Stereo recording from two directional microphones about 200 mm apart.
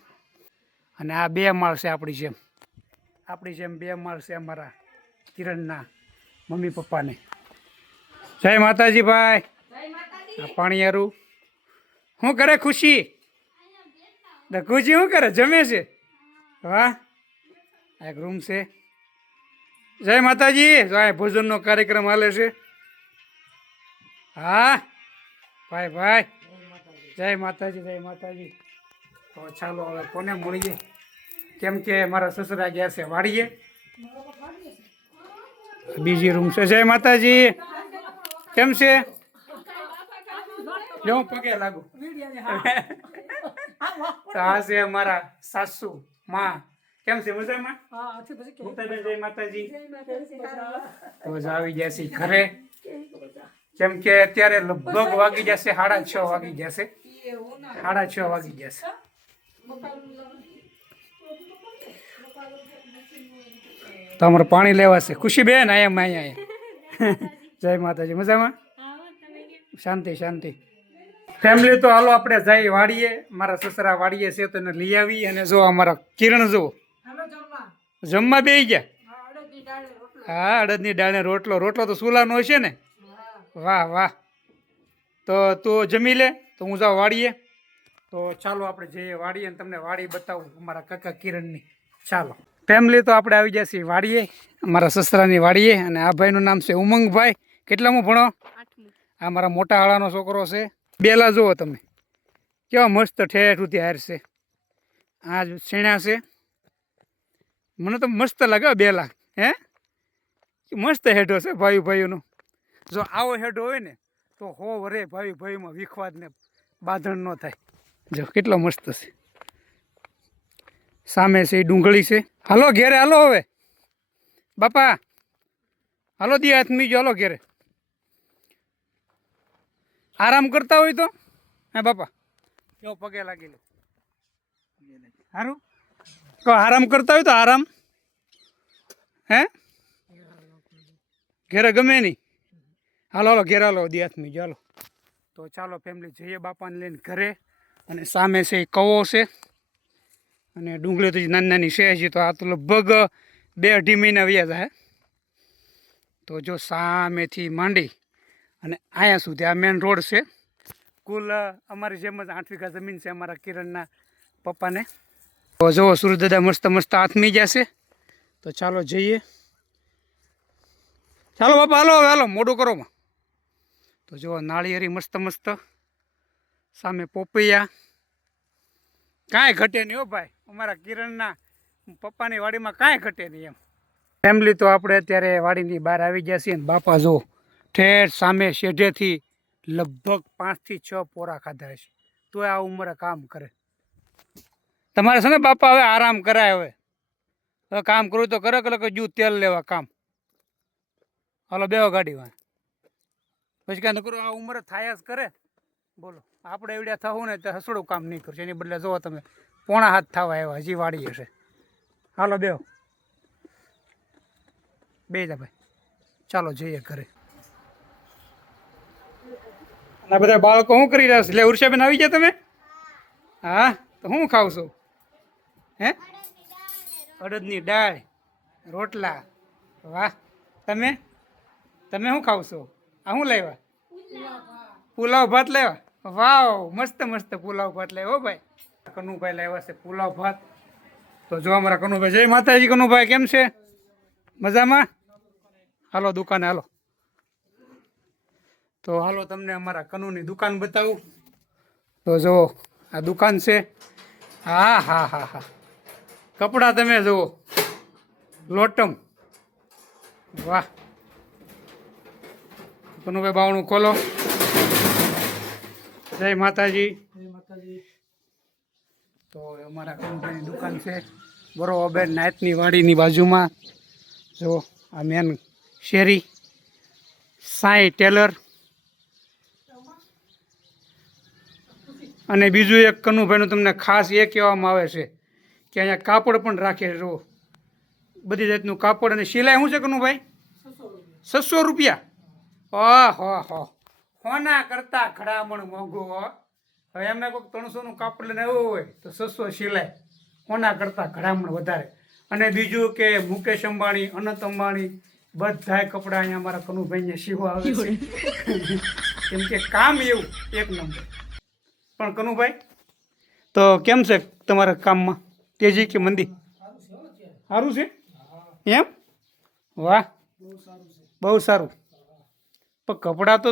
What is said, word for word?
અને આ બે માળ છે આપણી જેમ આપણી જેમ બે માળ છે અમારા કિરણના મમ્મી પપ્પાને. જય માતાજી ભાઈ. પાણી હારું શું કરે ખુશી? ખુશી શું કરે? જમે છે. વાહ. એક રૂમ છે. જય માતાજી. ભોજનનો કાર્યક્રમ હાલે છે. હા ભાઈ ભાઈ જય માતાજી જય માતાજી. તો ચાલો હવે કોને મળીએ, કેમ કે મારા સસરા ગયા છે વાડીએ. બીજી રૂમ છે. જય માતાજી. કેમ છે? જો પગે લાગુ. આ છે અમારા સાસુ માં. કેમ છે? મજામાં? જય માતાજી. તો જ આવી ગયા છે ઘરે, કેમ કે અત્યારે લગભગ વાગી જશે સાડા છ વાગી જશે સાડા છ વાગી જશે. તો અમારે પાણી લેવાશે. ખુશી બેન અહીંયા અહીંયા. જય માતાજી. મજામાં? શાંતિ શાંતિ. ફેમિલી તો હાલો આપણે જઈ વાડીએ. મારા સસરા વાડીએ છે તો એને લઈ આવી. અને જો અમારા કિરણ જો જમવા બેસી ગયા. હા અડદની દાળે રોટલો. રોટલો તો સુલાનો હશે ને? વાહ વાહ. તો તું જમી લે તો હું જાઉં વાડીએ. તો ચાલો આપણે જઈએ વાડીએ અને તમને વાડી બતાવું અમારા કાકા કિરણની. ચાલો ફેમિલી તો આપણે આવી જઈએ વાડીએ, અમારા સસરાની વાડીએ. અને આ ભાઈનું નામ છે ઉમંગભાઈ. કેટલામું ભણો? આ મારા મોટા હાળાનો છોકરો છે. બેલા જુઓ તમે કેવા મસ્ત ઠેઠ સુધી હાર છે. આ જ શેણા છે. મને તો મસ્ત લાગે બેલા. હે મસ્ત હેઠો છે ભાઈ ભાઈઓનો. જો આવો હેઠો હોય ને તો હો વરે ભાઈ ભાઈમાં વિખવાદ ને બાંધણ ન થાય. જો કેટલો મસ્ત છે. સામે છે એ ડુંગળી છે. હાલો ઘેરે હાલો હવે બાપા. હાલો દી હાથ મીજો. હાલો ઘેરે આરામ કરતા હોય તો. હા બાપા જો પગે લાગી લો. સારું કહો આરામ કરતા હોય તો આરામ. હે ઘેરે ગમે નહીં. હાલો હાલો ઘેર હાલો દી હાથ મીજો. હાલો તો ચાલો ફેમિલી જઈએ બાપાને લઈને ઘરે. અને સામે છે એ કવો છે. અને ડુંગળી તો નાની નાની છે હજી. તો આ તો લગભગ બે અઢી મહિના વ્યા જાય. તો જો સામેથી માંડી અને અહીંયા સુધી આ મેન રોડ છે. કુલ અમારી જેમ જ આઠ વીઘા જમીન છે અમારા કિરણના પપ્પાને. તો જુઓ સૂરજદાદા મસ્ત મસ્ત હાથમી જશે. તો ચાલો જઈએ. ચાલો બાપા હાલો હવે હાલો મોડું કરો માં. તો જુઓ નાળિયેરી મસ્ત મસ્ત. સામે પોપૈયા, કાંઈ ઘટે નહીં હો ભાઈ. અમારા કિરણના પપ્પાની વાડીમાં કાંઈ ઘટે નહીં એમ. ફેમિલી તો આપણે અત્યારે વાડીની બહાર આવી ગયા છીએ ને બાપા જો ઠેઠ સામે શેઢેથી લગભગ પાંચથી છ પોરા ખાધા છે તો આ ઉંમરે કામ કરે. તમારે છે ને બાપા હવે આરામ કરાય. હવે હવે કામ કરવું તો કરે કે જુ તેલ લેવા કામ. હાલો બેહો ગાડીમાં. પછી કાંઈ કરો આ ઉંમરે થાય જ કરે. બોલો આપણે એવડ્યા થવું ને તો હસડું કામ નહીં કરશે. એની બદલે જોવો તમે પોણા હાથ થવા આવ્યા હજી વાળી હશે. હાલો બેહો બે જા ભાઈ. ચાલો જઈએ ઘરે. આ બધા બાળકો શું કરી રહ્યા છે? એટલે ઉર્ષાબેન આવી ગયા તમે? હા તો શું ખાવ છો? હે અડદની દાળ રોટલા. વાહ. તમે તમે શું ખાવ છો? આ શું લાવ્યા? પુલાવ ભાત લાવ્યા? વાવ મસ્ત મસ્ત પુલાવ ભાત લાવ્યો ભાઈ. કનુભાઈ લાવ્યા છે પુલાવ ભાત. તો જો અમારા કનુભાઈ. જય માતાજી કનુભાઈ, કેમ છે? મજામાં? હાલો દુકાને હાલો. તો હાલો તમને અમારા કનુની દુકાન બતાવું. તો જુઓ આ દુકાન છે. હા હા હા હા કપડાં તમે જુઓ લોટમ. વાહ. કનુભાઈ બાવણું ખોલો. જય માતાજી. જય માતાજી. તો અમારા કનુભાઈની દુકાન છે બરોબર નાયતની વાડીની બાજુમાં. જો આ મેન શેરી સાંઈ ટેલર અને બીજું એક કનુભાઈનું તમને ખાસ એ કહેવામાં આવે છે કે અહીંયા કાપડ પણ રાખે છે. જો બધી જાતનું કાપડ અને સિલાઈ શું છે કનુભાઈ? છસો રૂપિયા. ઓહો હો હોના કરતા ખડામણ મોંઘું હો. હવે એમને કોઈક ત્રણસોનું કાપડ લઈને આવ્યું હોય તો છસો સિલાઈ હોના કરતા ખડામણ વધારે. અને બીજું કે મુકેશ અંબાણી, અનંત અંબાણી બધાય કપડાં અહીંયા અમારા કનુભાઈને સીવવા આવે છે. કેમ કે કામ એવું એક નંબર. પણ કનુભાઈ તો કેમ છે તમારા કામમાં? તેજી કે મંદી? સારું છે એમ? વાહ બહુ સારું. પણ કપડાં તો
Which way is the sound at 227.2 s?
5° left (ahead or behind).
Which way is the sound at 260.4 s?
Centre (ahead or behind).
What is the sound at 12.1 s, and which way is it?
A man's voice, 5° left (ahead or behind).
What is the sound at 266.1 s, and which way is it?
Speech, 5° left (ahead or behind).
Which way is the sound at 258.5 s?
10° left (ahead or behind).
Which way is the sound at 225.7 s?
5° left (ahead or behind).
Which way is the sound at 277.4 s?
5° right (ahead or behind).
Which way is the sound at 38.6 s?
10° left (ahead or behind).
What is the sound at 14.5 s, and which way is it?
A man's voice, 10° left (ahead or behind).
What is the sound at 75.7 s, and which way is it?
Speech, 10° right (ahead or behind).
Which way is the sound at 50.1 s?
10° right (ahead or behind).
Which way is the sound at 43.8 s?
15° right (ahead or behind).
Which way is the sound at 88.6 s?
5° right (ahead or behind).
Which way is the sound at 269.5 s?
5° right (ahead or behind).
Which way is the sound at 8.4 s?
5° left (ahead or behind).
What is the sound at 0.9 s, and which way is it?
A man's voice, 5° right (ahead or behind).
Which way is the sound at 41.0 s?
10° right (ahead or behind).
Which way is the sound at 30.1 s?
5° right (ahead or behind).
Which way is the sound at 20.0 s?
5° left (ahead or behind).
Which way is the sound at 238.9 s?
5° right (ahead or behind).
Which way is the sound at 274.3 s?
5° left (ahead or behind).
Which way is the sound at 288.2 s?
Centre (ahead or behind).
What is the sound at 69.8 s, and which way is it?
Speech, 15° left (ahead or behind).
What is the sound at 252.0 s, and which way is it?
Speech, 15° left (ahead or behind).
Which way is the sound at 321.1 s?
15° right (ahead or behind).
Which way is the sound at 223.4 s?
Centre (ahead or behind).